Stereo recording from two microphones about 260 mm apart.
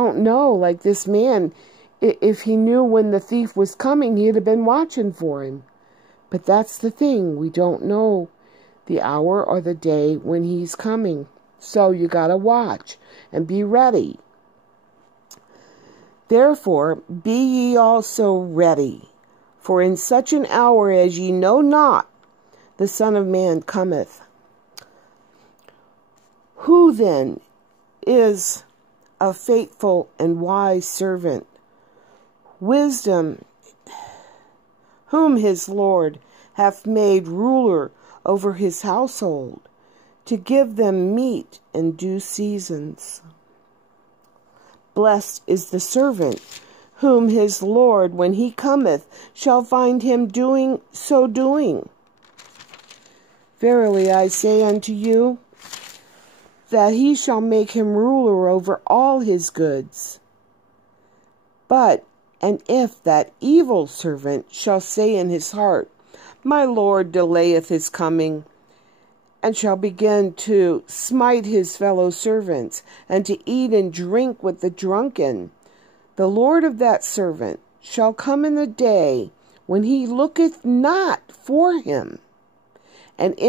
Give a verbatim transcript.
don't know, like this man, if he knew when the thief was coming, he'd have been watching for him. But that's the thing, we don't know the hour or the day when he's coming. So you got to watch and be ready. Therefore, be ye also ready, for in such an hour as ye know not, the Son of Man cometh. Who then is a faithful and wise servant, wisdom, whom his Lord hath made ruler over his household, to give them meat in due seasons? Blessed is the servant whom his Lord, when he cometh, shall find him doing so doing. Verily I say unto you, that he shall make him ruler over all his goods. But, and if that evil servant shall say in his heart, My Lord delayeth his coming, and shall begin to smite his fellow servants, and to eat and drink with the drunken, the Lord of that servant shall come in the day when he looketh not for him, and in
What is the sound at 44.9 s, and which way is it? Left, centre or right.
Speech, right.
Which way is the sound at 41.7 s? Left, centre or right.
Right.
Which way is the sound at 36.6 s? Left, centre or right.
Right.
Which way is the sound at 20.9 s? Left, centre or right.
Right.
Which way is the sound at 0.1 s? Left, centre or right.
Centre.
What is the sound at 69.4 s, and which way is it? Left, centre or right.
Speech, centre.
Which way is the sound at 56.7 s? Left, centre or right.
Right.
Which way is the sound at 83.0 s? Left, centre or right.
Right.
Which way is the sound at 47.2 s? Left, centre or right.
Right.